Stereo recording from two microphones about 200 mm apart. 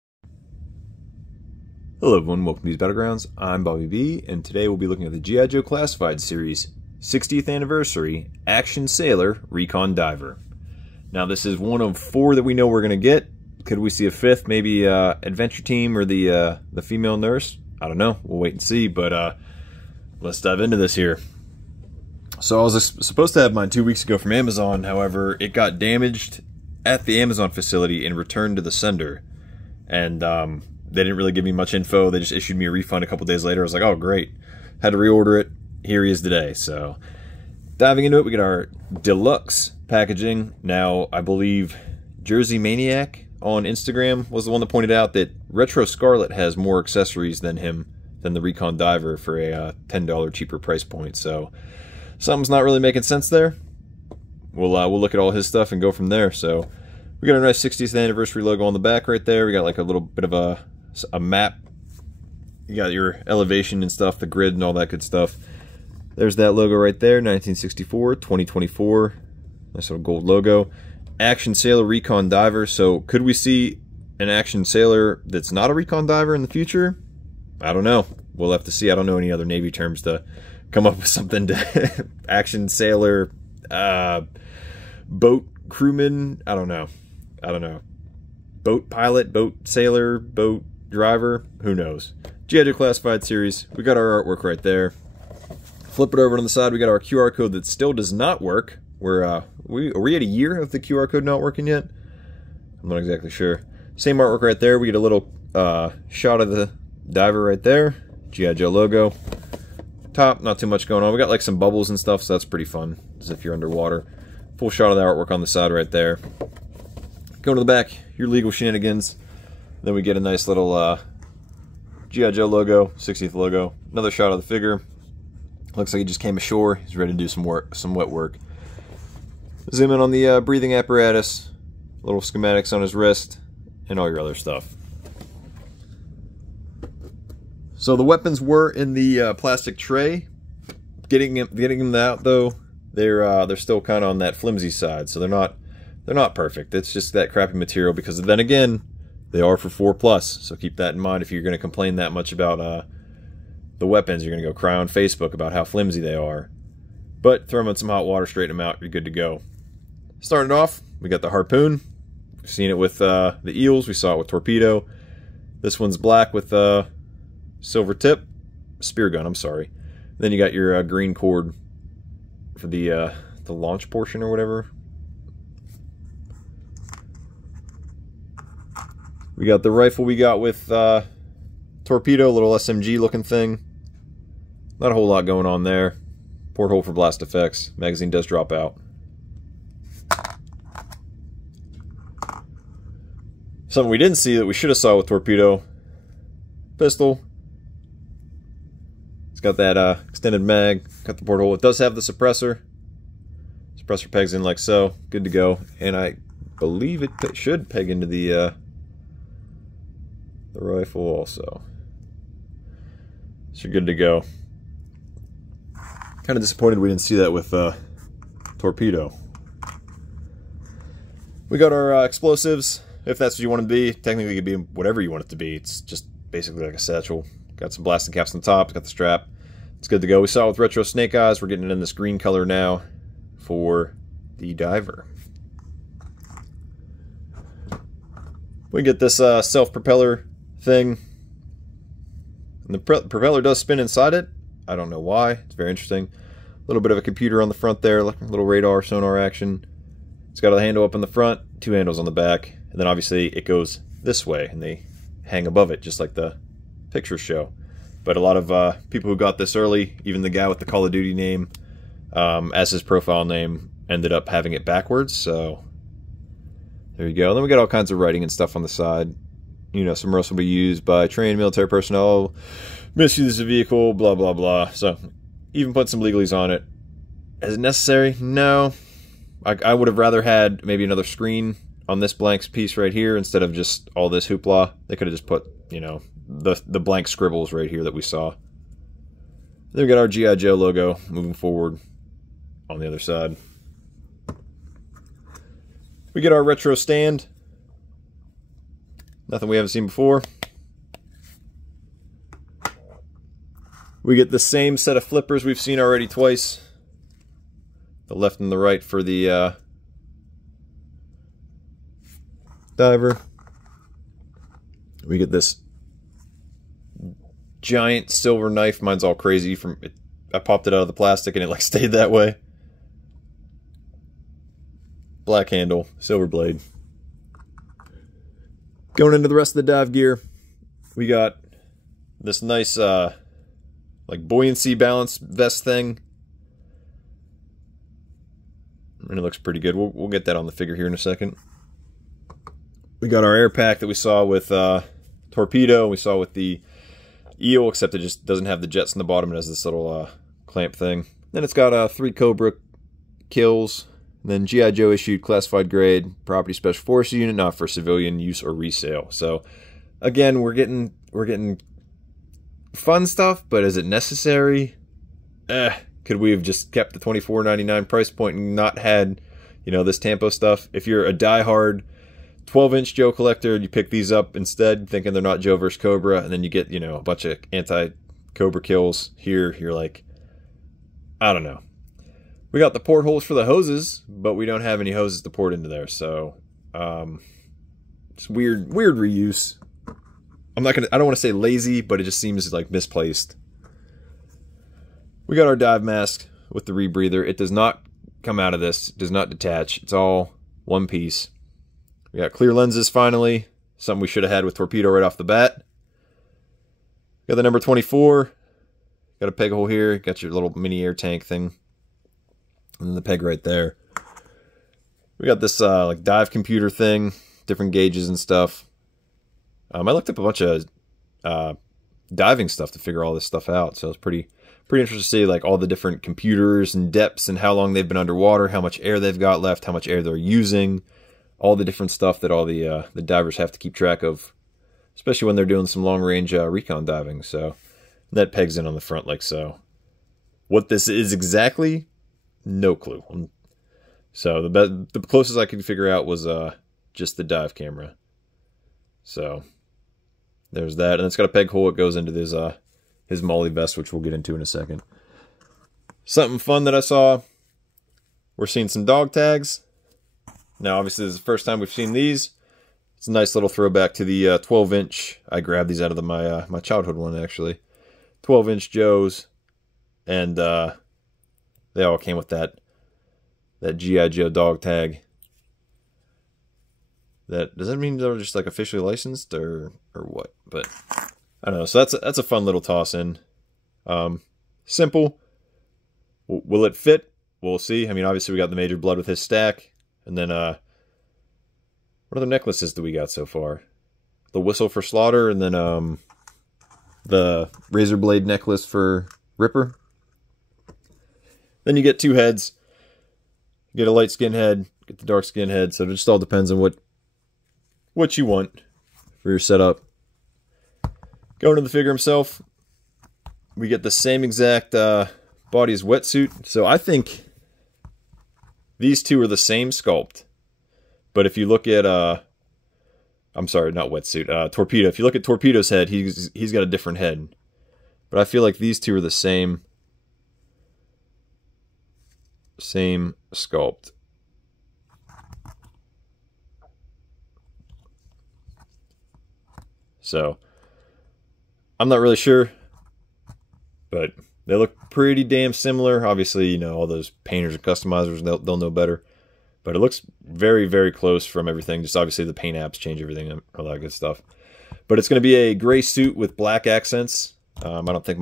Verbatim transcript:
Hello everyone, welcome to Bees Battlegrounds. I'm Bobby B, and today we'll be looking at the G I Joe Classified Series sixtieth Anniversary Action Sailor Recon Diver. Now this is one of four that we know we're going to get. Could we see a fifth, maybe uh, Adventure Team or the uh, the female nurse? I don't know, we'll wait and see, but uh, let's dive into this here. So I was supposed to have mine two weeks ago from Amazon, however, it got damaged at the Amazon facility and returned to the sender. And um, they didn't really give me much info. They just issued me a refund a couple days later. I was like, oh great. Had to reorder it. Here he is today. So diving into it, we get our deluxe packaging. Now, I believe Jersey Maniac on Instagram was the one that pointed out that Retro Scarlet has more accessories than him, than the Recon Diver, for a uh, ten dollar cheaper price point. So something's not really making sense there. We'll, uh, we'll look at all his stuff and go from there. So we got a nice sixtieth anniversary logo on the back right there. We got like a little bit of a, a map. You got your elevation and stuff, the grid and all that good stuff. There's that logo right there, nineteen sixty-four, twenty twenty-four. Nice little gold logo. Action Sailor Recon Diver. So could we see an Action Sailor that's not a Recon Diver in the future? I don't know. We'll have to see. I don't know any other Navy terms to come up with something to Action Sailor uh, boat crewman. I don't know. I don't know. Boat pilot, boat sailor, boat driver. Who knows? G I Joe Classified Series. We got our artwork right there. Flip it over on the side. We got our Q R code that still does not work. We're uh, we are we at a year of the Q R code not working yet? I'm not exactly sure. Same artwork right there. We get a little uh, shot of the diver right there. G I Joe logo. Top, not too much going on. We got like some bubbles and stuff, so that's pretty fun, as if you're underwater. Full shot of the artwork on the side right there. Going to the back, your legal shenanigans. Then we get a nice little uh, G I Joe logo, sixtieth logo. Another shot of the figure. Looks like he just came ashore. He's ready to do some work, some wet work. Zoom in on the uh, breathing apparatus, little schematics on his wrist, and all your other stuff. So the weapons were in the uh, plastic tray. Getting him, getting them out though, they're uh, they're still kind of on that flimsy side, so they're not they're not perfect. It's just that crappy material, because then again, they are for four plus. So keep that in mind if you're going to complain that much about uh, the weapons. You're going to go cry on Facebook about how flimsy they are. But throw them in some hot water, straighten them out, you're good to go. Starting off, we got the harpoon. We've seen it with uh, the eels. We saw it with torpedo. This one's black with uh, silver tip. Spear gun, I'm sorry. Then you got your uh, green cord for the, uh, the launch portion or whatever. We got the rifle we got with uh, torpedo, little S M G looking thing. Not a whole lot going on there. Porthole for blast effects. Magazine does drop out. Something we didn't see that we should have saw with torpedo. Pistol. It's got that uh, extended mag. Got the porthole. It does have the suppressor. Suppressor pegs in like so. Good to go. And I believe it should peg into the uh, the rifle also. So you're good to go. Kind of disappointed we didn't see that with uh, torpedo. We got our uh, explosives. If that's what you want it to be, technically it could be whatever you want it to be. It's just basically like a satchel. Got some blasting caps on the top. It's got the strap. It's good to go. We saw it with Retro Snake Eyes. We're getting it in this green color now for the diver. We get this uh, self-propeller thing. And the propeller does spin inside it. I don't know why. It's very interesting. A little bit of a computer on the front there, like a little radar, sonar action. It's got a handle up in the front, two handles on the back, and then obviously it goes this way, and they hang above it, just like the pictures show. But a lot of uh, people who got this early, even the guy with the Call of Duty name um, as his profile name, ended up having it backwards, so there you go. Then we got all kinds of writing and stuff on the side. You know, submersible will be used by trained military personnel, misuse the vehicle, blah, blah, blah. So, even put some legalese on it. Is it necessary? No. I, I would have rather had maybe another screen on this blank piece right here instead of just all this hoopla. They could have just put, you know, the, the blank scribbles right here that we saw. Then we got our G I Joe logo moving forward on the other side. We get our retro stand. Nothing we haven't seen before. We get the same set of flippers we've seen already twice. The left and the right for the uh, diver. We get this giant silver knife. Mine's all crazy from it. I popped it out of the plastic and it like stayed that way. Black handle, silver blade. Going into the rest of the dive gear, we got this nice uh, like buoyancy balance vest thing. And it looks pretty good. We'll, we'll get that on the figure here in a second. We got our air pack that we saw with uh, Torpedo. We saw with the Eel, except it just doesn't have the jets in the bottom. It has this little uh, clamp thing. Then it's got uh, three Cobra kills. And then G I Joe issued classified grade property special forces unit, not for civilian use or resale. So again, we're getting we're getting fun stuff, but is it necessary? Eh. Could we have just kept the twenty-four ninety-nine price point and not had, you know, this Tampo stuff? If you're a diehard twelve inch Joe collector, you pick these up instead, thinking they're not Joe versus Cobra, and then you get, you know, a bunch of anti-Cobra kills here. You're like, I don't know. We got the portholes for the hoses, but we don't have any hoses to port into there, so um, it's weird, weird reuse. I'm not gonna. I don't want to say lazy, but it just seems like misplaced. We got our dive mask with the rebreather. It does not come out of this. It does not detach. It's all one piece. We got clear lenses finally. Something we should have had with Torpedo right off the bat. Got the number twenty-four. Got a peg hole here. Got your little mini air tank thing. And then the peg right there. We got this uh, like dive computer thing. Different gauges and stuff. Um, I looked up a bunch of uh, diving stuff to figure all this stuff out. So it's pretty... Pretty interesting to see like all the different computers and depths and how long they've been underwater, how much air they've got left, how much air they're using, all the different stuff that all the uh, the divers have to keep track of, especially when they're doing some long range uh, recon diving. So that pegs in on the front like so. What this is exactly, no clue. So the best, the closest I could figure out was uh, just the dive camera. So there's that, and it's got a peg hole. It goes into this. Uh, His Molly vest, which we'll get into in a second. Something fun that I saw. We're seeing some dog tags. Now, obviously, this is the first time we've seen these. It's a nice little throwback to the uh, twelve inch. I grabbed these out of the, my uh, my childhood one, actually. twelve inch Joes. And uh, they all came with that, that G I Joe dog tag. That does that mean they're just like officially licensed or or what? But I don't know. So that's a, that's a fun little toss in. Um, simple. W will it fit? We'll see. I mean, obviously we got the Major Blood with his stack, and then uh, what other necklaces do we got so far? The Whistle for Slaughter, and then um, the Razor Blade necklace for Ripper. Then you get two heads. You get a light skin head, get the dark skin head. So it just all depends on what what you want for your setup. Going to the figure himself, we get the same exact uh, body as wetsuit. So I think these two are the same sculpt. But if you look at, uh, I'm sorry, not wetsuit, uh, Torpedo. If you look at Torpedo's head, he's he's got a different head. But I feel like these two are the same, same sculpt. So I'm not really sure, but they look pretty damn similar. Obviously, you know, all those painters and customizers, they'll, they'll know better. But it looks very, very close from everything. Just obviously the paint apps change everything, all that good stuff. But it's going to be a gray suit with black accents. Um, I don't think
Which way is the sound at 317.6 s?
5° left (ahead or behind).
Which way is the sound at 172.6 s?
5° left (ahead or behind).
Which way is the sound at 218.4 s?
15° left (ahead or behind).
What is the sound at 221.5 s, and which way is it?
A man's voice, 10° left (ahead or behind).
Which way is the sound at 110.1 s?
5° left (ahead or behind).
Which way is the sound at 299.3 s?
Centre (ahead or behind).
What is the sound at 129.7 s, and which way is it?
Speech, 5° left (ahead or behind).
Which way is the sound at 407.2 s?
Centre (ahead or behind).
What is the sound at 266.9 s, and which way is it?
Speech, centre (ahead or behind).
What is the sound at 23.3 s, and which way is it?
Speech, 20° right (ahead or behind).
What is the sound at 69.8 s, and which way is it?
Speech, 10° left (ahead or behind).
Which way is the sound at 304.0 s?
15° left (ahead or behind).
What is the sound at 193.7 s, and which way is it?
Speech, centre (ahead or behind).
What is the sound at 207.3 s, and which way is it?
Speech, 5° left (ahead or behind).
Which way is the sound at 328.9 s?
15° left (ahead or behind).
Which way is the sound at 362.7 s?
5° left (ahead or behind).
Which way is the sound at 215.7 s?
5° right (ahead or behind).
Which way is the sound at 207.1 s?
5° right (ahead or behind).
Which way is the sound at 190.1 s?
10° left (ahead or behind).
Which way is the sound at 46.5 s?
5° left (ahead or behind).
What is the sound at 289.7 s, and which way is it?
Speech, 5° left (ahead or behind).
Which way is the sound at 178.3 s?
20° left (ahead or behind).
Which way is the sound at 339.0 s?
Centre (ahead or behind).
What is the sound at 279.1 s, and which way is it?
Speech, 5° left (ahead or behind).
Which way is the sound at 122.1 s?
5° left (ahead or behind).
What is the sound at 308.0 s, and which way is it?
Speech, centre (ahead or behind).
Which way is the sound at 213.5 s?
Centre (ahead or behind).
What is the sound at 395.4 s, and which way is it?
Speech, centre (ahead or behind).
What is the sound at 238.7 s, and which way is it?
Speech, centre (ahead or behind).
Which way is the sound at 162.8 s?
5° left (ahead or behind).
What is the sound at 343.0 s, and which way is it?
Speech, 20° left (ahead or behind).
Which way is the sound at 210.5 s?
10° left (ahead or behind).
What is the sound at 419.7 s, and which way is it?
Speech, centre (ahead or behind).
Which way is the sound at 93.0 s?
5° left (ahead or behind).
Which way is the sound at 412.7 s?
5° left (ahead or behind).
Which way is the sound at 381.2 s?
5° left (ahead or behind).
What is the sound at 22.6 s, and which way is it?
Speech, 5° right (ahead or behind).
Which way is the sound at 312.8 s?
15° left (ahead or behind).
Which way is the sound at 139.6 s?
5° left (ahead or behind).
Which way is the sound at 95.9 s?
5° left (ahead or behind).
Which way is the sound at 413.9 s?
Centre (ahead or behind).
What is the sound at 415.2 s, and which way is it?
Speech, 5° left (ahead or behind).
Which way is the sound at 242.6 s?
5° left (ahead or behind).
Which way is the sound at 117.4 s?
5° left (ahead or behind).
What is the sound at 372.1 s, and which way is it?
Speech, centre (ahead or behind).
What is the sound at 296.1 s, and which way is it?
Speech, 5° left (ahead or behind).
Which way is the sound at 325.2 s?
Centre (ahead or behind).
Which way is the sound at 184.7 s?
5° left (ahead or behind).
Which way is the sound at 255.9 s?
5° left (ahead or behind).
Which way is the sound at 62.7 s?
5° left (ahead or behind).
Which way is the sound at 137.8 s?
Centre (ahead or behind).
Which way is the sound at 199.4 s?
10° left (ahead or behind).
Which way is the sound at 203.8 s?
5° left (ahead or behind).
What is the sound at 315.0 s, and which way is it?
Speech, 15° left (ahead or behind).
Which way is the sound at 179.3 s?
10° left (ahead or behind).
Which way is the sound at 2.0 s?
10° left (ahead or behind).